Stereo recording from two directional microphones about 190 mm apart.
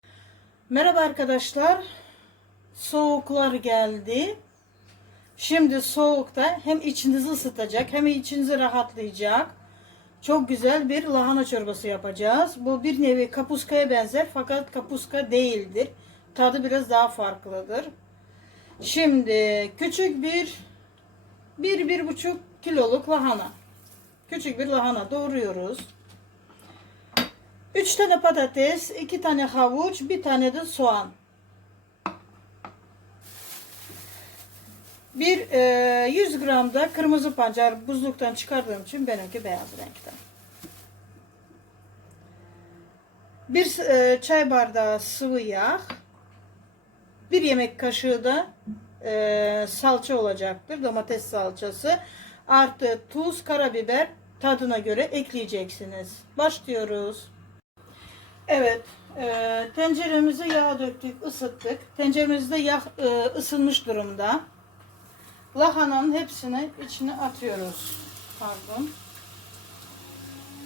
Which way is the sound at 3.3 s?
35° left (ahead or behind).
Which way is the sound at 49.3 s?
40° left (ahead or behind).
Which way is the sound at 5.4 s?
35° left (ahead or behind).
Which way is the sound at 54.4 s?
35° left (ahead or behind).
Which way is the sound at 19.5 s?
35° left (ahead or behind).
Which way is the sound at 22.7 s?
35° left (ahead or behind).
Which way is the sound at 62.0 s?
30° left (ahead or behind).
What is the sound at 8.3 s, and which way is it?
A woman's voice, 35° left (ahead or behind).